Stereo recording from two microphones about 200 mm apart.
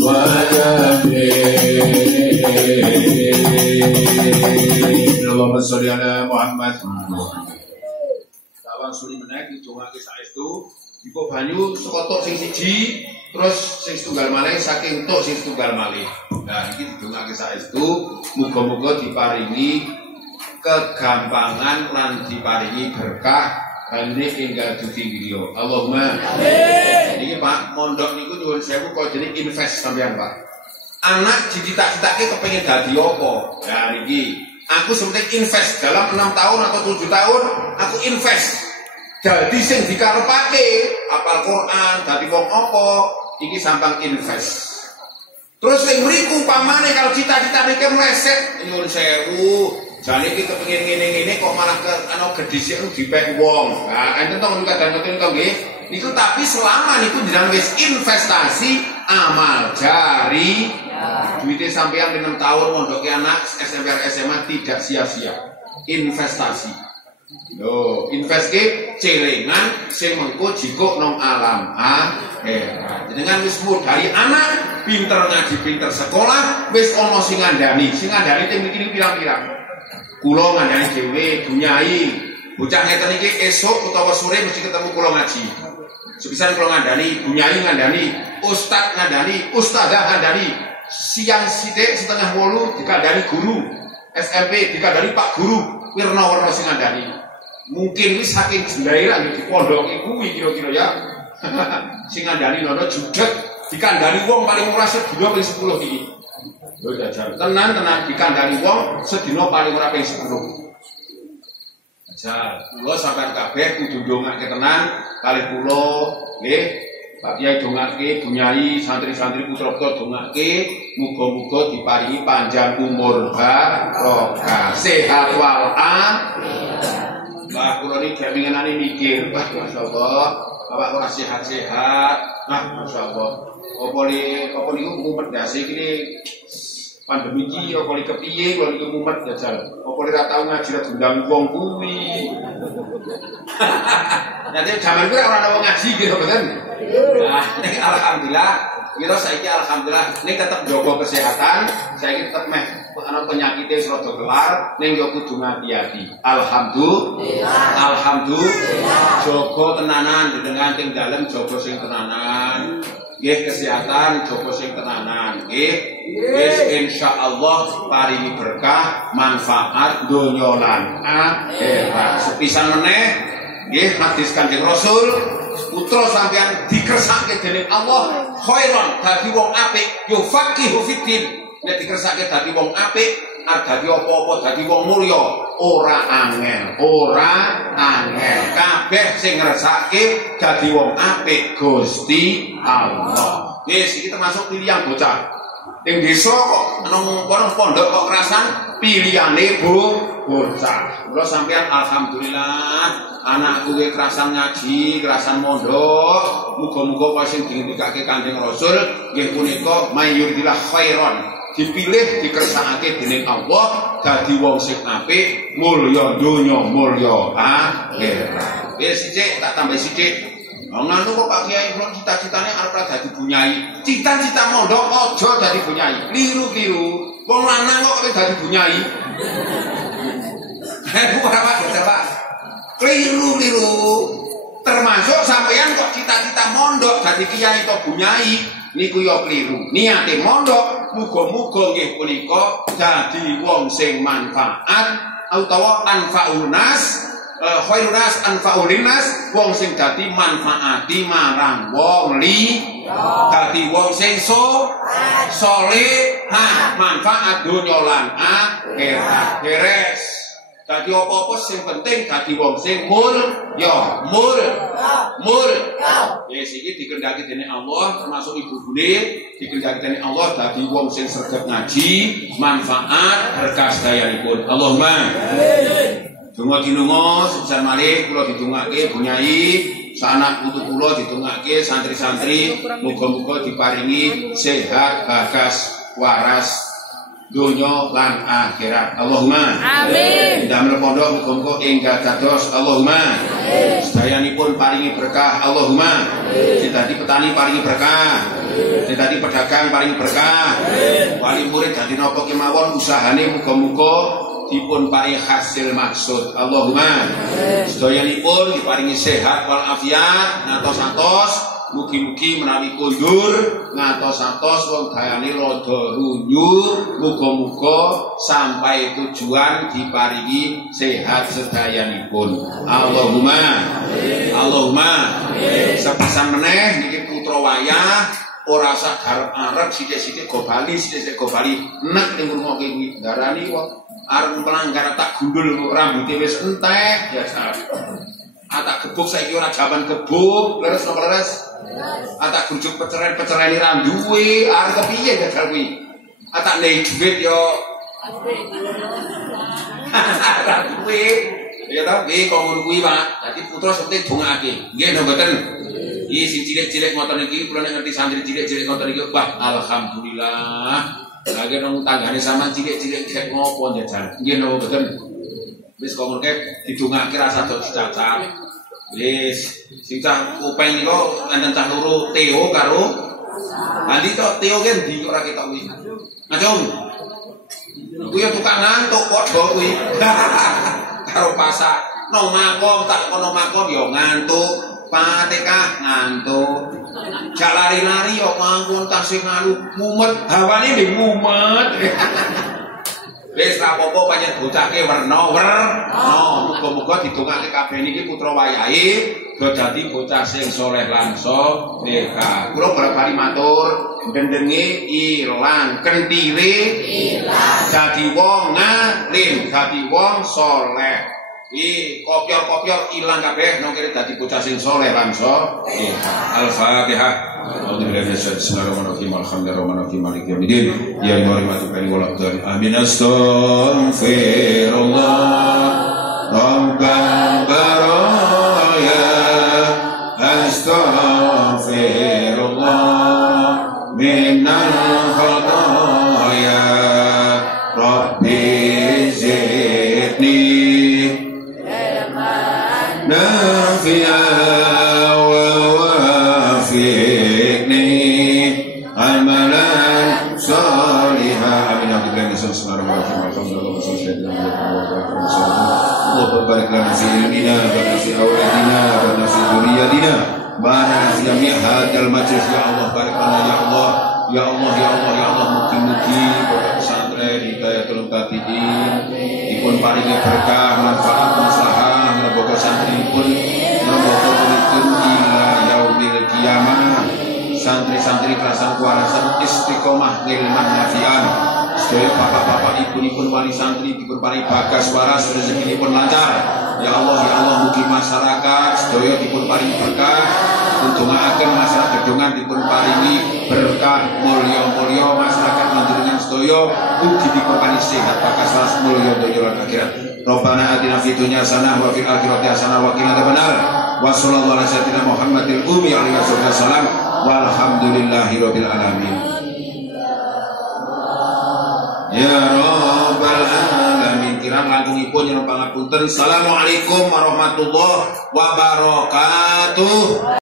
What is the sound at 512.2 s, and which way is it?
A man's voice, 50° left (ahead or behind).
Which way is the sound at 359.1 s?
50° left (ahead or behind).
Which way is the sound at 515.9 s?
50° left (ahead or behind).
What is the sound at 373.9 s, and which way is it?
Speech, 50° left (ahead or behind).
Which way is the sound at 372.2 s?
50° left (ahead or behind).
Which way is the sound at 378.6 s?
50° left (ahead or behind).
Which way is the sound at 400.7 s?
55° left (ahead or behind).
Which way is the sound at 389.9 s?
50° left (ahead or behind).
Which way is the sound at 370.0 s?
50° left (ahead or behind).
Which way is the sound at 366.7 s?
50° left (ahead or behind).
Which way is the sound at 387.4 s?
50° left (ahead or behind).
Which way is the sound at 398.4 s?
50° left (ahead or behind).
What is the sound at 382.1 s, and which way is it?
Speech, 50° left (ahead or behind).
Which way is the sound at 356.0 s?
50° left (ahead or behind).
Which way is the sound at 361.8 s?
50° left (ahead or behind).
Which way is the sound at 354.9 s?
50° left (ahead or behind).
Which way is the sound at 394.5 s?
50° left (ahead or behind).